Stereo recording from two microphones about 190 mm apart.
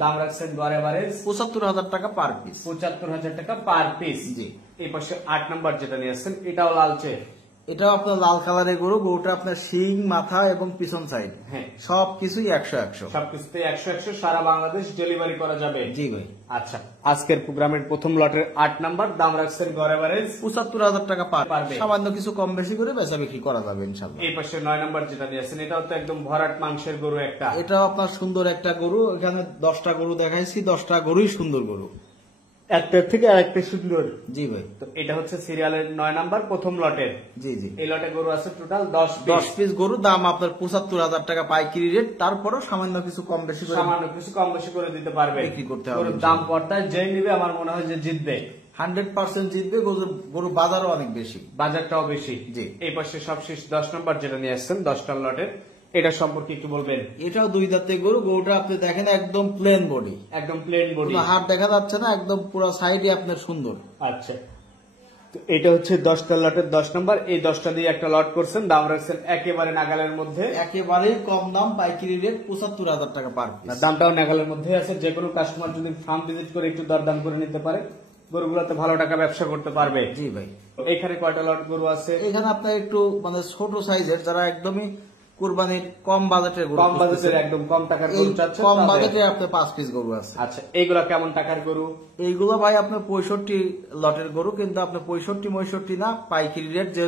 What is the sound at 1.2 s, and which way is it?
Speech, centre (ahead or behind).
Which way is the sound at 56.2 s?
30° right (ahead or behind).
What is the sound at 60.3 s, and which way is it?
A man's voice, 30° right (ahead or behind).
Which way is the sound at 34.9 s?
10° right (ahead or behind).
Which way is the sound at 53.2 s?
5° right (ahead or behind).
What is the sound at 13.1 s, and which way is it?
A man's voice, 15° right (ahead or behind).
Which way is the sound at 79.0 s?
Centre (ahead or behind).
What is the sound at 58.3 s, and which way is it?
Speech, 50° left (ahead or behind).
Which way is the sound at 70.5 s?
40° left (ahead or behind).